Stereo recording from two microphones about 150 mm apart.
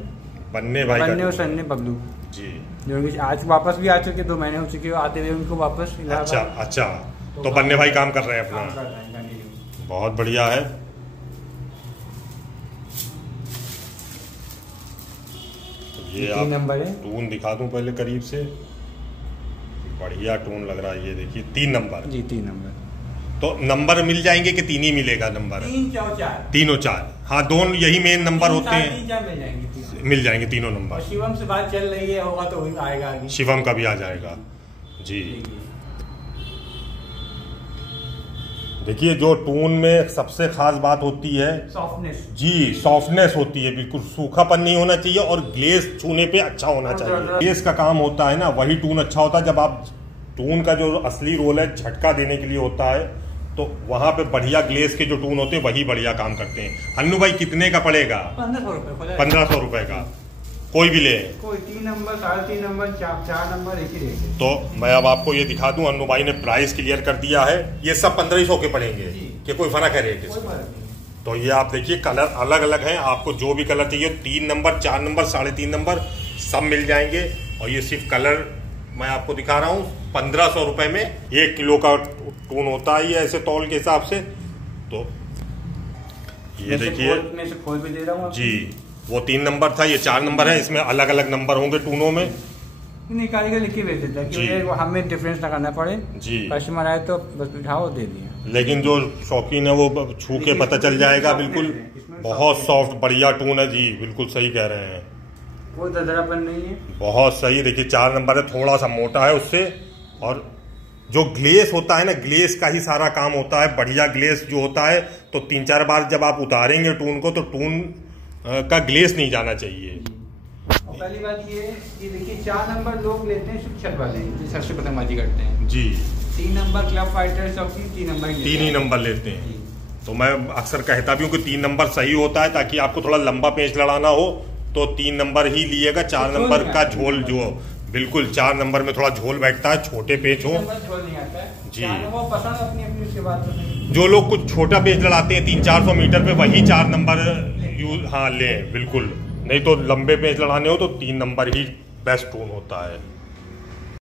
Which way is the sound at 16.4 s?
25° left (ahead or behind).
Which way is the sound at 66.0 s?
Centre (ahead or behind).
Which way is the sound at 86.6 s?
Centre (ahead or behind).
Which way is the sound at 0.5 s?
5° right (ahead or behind).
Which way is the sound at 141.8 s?
5° left (ahead or behind).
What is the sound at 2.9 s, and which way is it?
A man's voice, 15° left (ahead or behind).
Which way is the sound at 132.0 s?
Centre (ahead or behind).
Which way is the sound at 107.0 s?
30° left (ahead or behind).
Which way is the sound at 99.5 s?
40° left (ahead or behind).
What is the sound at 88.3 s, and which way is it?
A man's voice, centre (ahead or behind).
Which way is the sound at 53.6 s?
10° left (ahead or behind).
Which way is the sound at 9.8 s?
5° left (ahead or behind).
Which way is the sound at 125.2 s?
5° left (ahead or behind).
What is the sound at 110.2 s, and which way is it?
A man's voice, 20° left (ahead or behind).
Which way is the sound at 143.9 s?
5° left (ahead or behind).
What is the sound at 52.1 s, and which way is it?
A man's voice, 30° left (ahead or behind).